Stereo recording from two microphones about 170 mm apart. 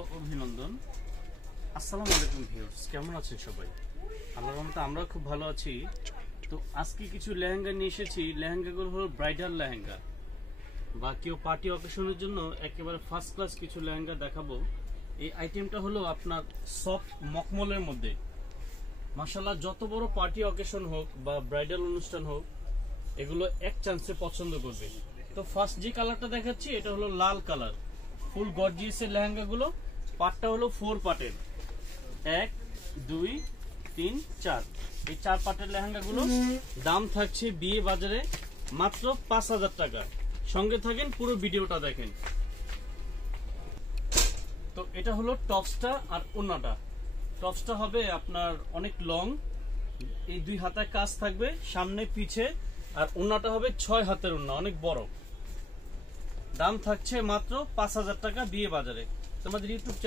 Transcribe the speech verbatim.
অভিনন্দন। আসসালামু আলাইকুম ভিউয়ার্স, কেমন আছেন সবাই? আল্লাহর রহমতে আমরা খুব ভালো আছি। তো আজকে কিছু লেহেঙ্গা নিয়ে এসেছি। লেহেঙ্গাগুলো হলো ব্রাইডাল লেহেঙ্গা বা কেউ পার্টি অকেশনের জন্য একেবারে ফার্স্ট ক্লাস কিছু লেহেঙ্গা দেখাবো। এই আইটেমটা হলো আপনার সফট মখমলের মধ্যে। মাশাআল্লাহ, যত বড় পার্টি অকেশন হোক বা ব্রাইডাল অনুষ্ঠান হোক, এগুলো এক চান্সে পছন্দ করবে। তো ফার্স্ট যে কালারটা দেখাচ্ছি এটা হলো লাল কালার। ফুল গর্জিয়াসের লেহেঙ্গাগুলো পার্টটা হলো ফোর পার্টের, এক দুই তিন চার, এই চার পার্টের লেহেঙ্গাগুলো দাম থাকছে বিয়ে বাজারে মাত্র পাঁচ হাজার টাকা। সঙ্গে থাকেন, পুরো ভিডিওটা দেখেন। তো এটা হলো টপসটা আর ওড়নাটা। টপসটা হবে আপনার অনেক লং, এই দুই হাতের কাজ থাকবে সামনে পিছে, আর ওড়নাটা হবে ছয় হাতের ওড়না, অনেক বড়। দাম থাকছে মাত্র পাঁচ হাজার টাকা বিয়ে বাজারে। তোমাদের ইউটিউব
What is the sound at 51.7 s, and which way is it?
Speech, 5° right (ahead or behind).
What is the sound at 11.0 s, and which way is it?
Speech, 35° right (ahead or behind).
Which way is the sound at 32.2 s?
10° right (ahead or behind).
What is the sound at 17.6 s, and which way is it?
Speech, 30° right (ahead or behind).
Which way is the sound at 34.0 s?
10° right (ahead or behind).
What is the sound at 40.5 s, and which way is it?
Speech, 35° right (ahead or behind).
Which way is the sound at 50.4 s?
20° right (ahead or behind).